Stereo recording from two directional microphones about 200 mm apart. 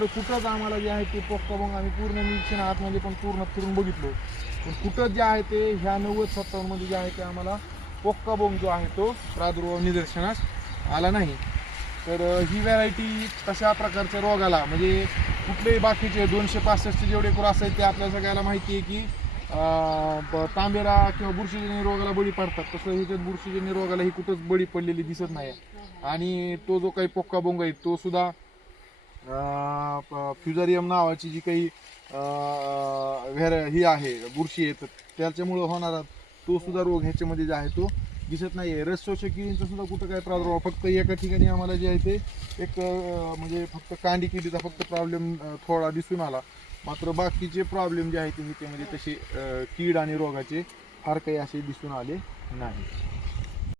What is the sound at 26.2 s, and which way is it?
Speech, 25° right (ahead or behind).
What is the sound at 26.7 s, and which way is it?
Speech, centre (ahead or behind).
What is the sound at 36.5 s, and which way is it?
Speech, 5° left (ahead or behind).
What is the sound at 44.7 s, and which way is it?
Speech, 15° right (ahead or behind).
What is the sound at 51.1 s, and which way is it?
Speech, 5° right (ahead or behind).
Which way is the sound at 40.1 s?
Centre (ahead or behind).